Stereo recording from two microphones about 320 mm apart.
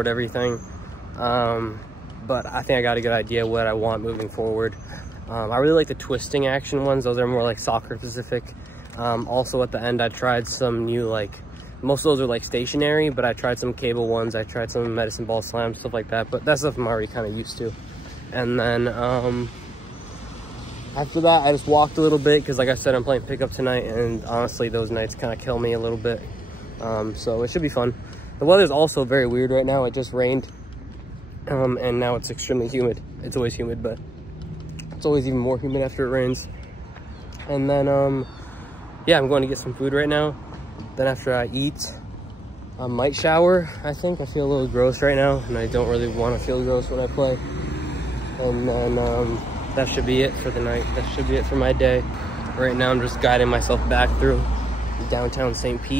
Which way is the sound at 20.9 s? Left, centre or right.
Centre.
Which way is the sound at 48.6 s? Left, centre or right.
Centre.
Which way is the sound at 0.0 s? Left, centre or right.
Centre.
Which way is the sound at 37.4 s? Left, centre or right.
Centre.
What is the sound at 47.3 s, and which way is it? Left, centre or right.
Vehicle, left.